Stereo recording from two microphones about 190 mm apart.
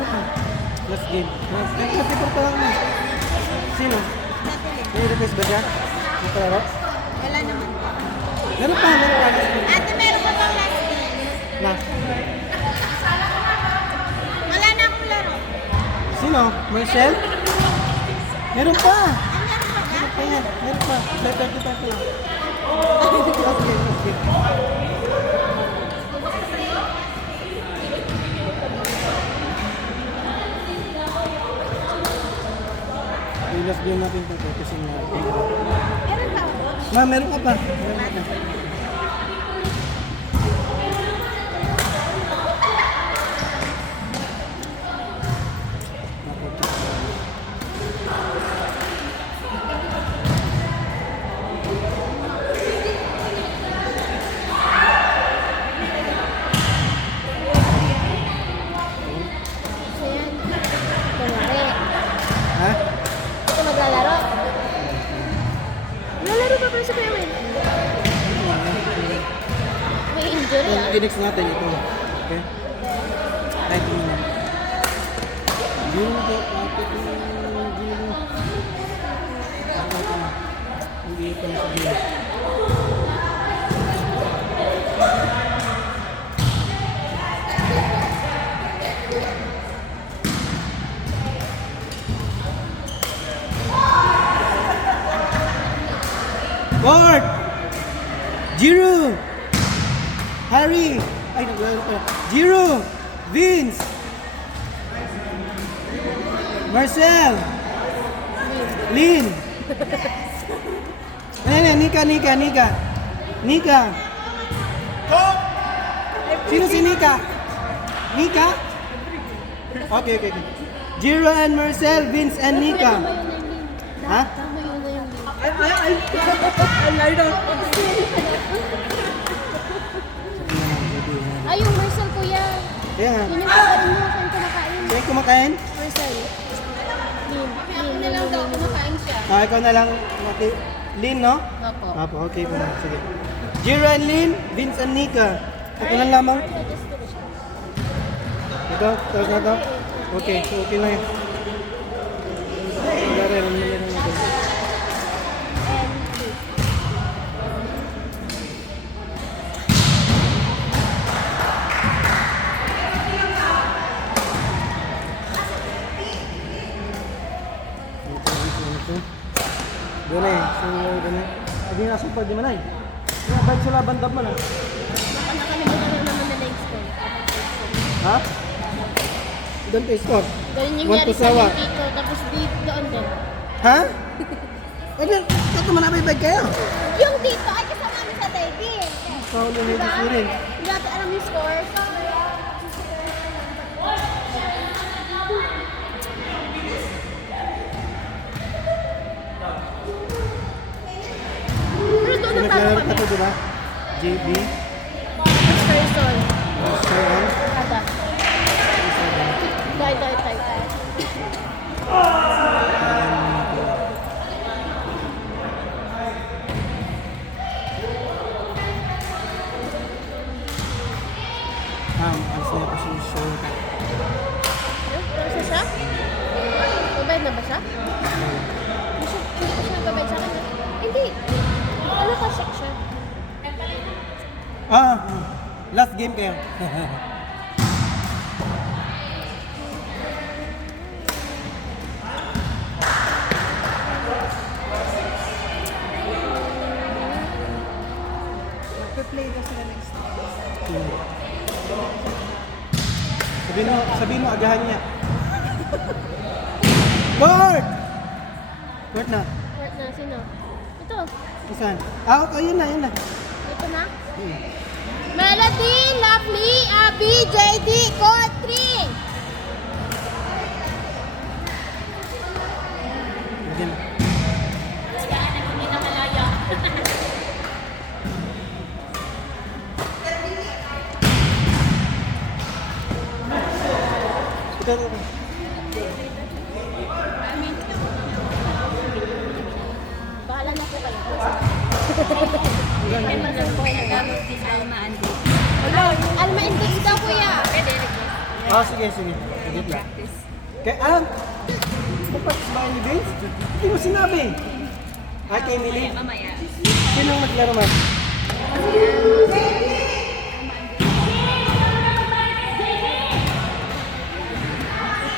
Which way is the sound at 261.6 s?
40° left (ahead or behind).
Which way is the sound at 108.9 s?
40° left (ahead or behind).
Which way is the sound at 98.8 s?
40° left (ahead or behind).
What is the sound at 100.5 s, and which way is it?
Speech, 40° left (ahead or behind).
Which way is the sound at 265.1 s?
20° left (ahead or behind).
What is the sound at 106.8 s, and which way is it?
A man's voice, 40° left (ahead or behind).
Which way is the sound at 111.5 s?
35° left (ahead or behind).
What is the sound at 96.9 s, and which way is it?
A man's voice, 35° left (ahead or behind).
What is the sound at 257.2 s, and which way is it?
A woman's voice, 40° left (ahead or behind).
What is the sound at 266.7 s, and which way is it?
A child's voice, 20° left (ahead or behind).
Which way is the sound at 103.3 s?
40° left (ahead or behind).